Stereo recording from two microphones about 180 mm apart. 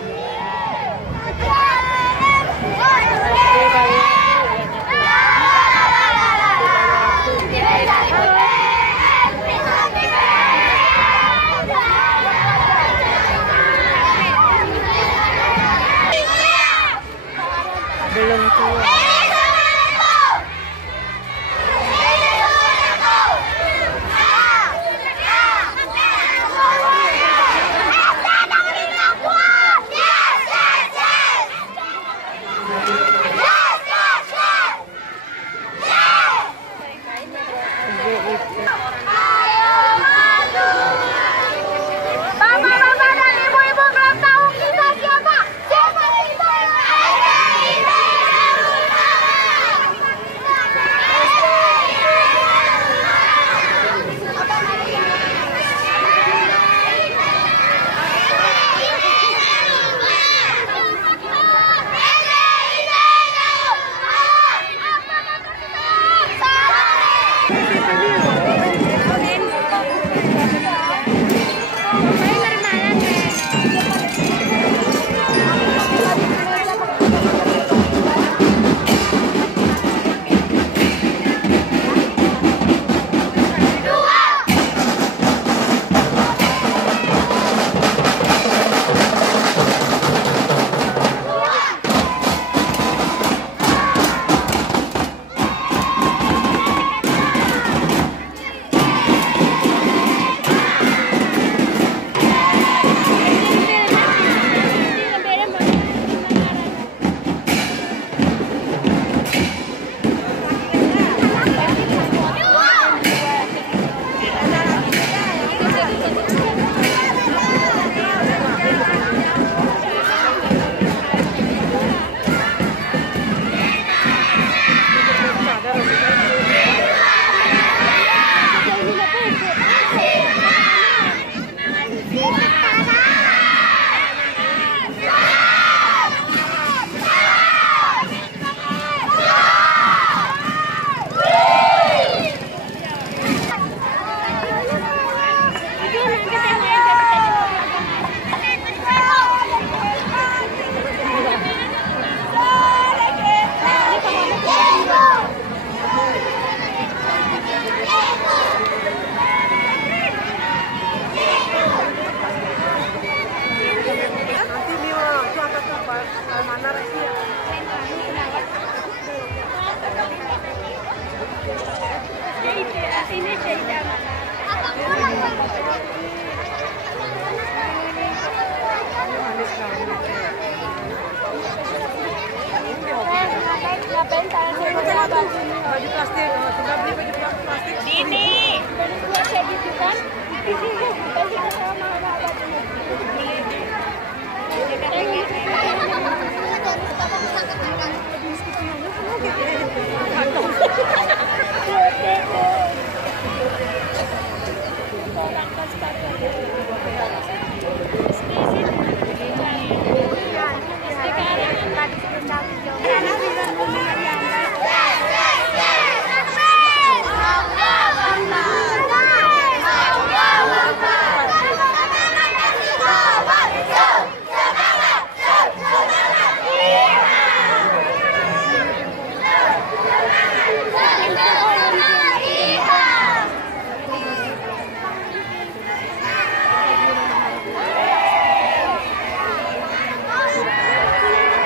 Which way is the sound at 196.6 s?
30° left (ahead or behind).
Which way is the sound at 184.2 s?
25° right (ahead or behind).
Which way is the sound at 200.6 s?
35° right (ahead or behind).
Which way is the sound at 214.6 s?
10° left (ahead or behind).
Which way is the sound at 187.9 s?
40° left (ahead or behind).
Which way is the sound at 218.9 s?
15° left (ahead or behind).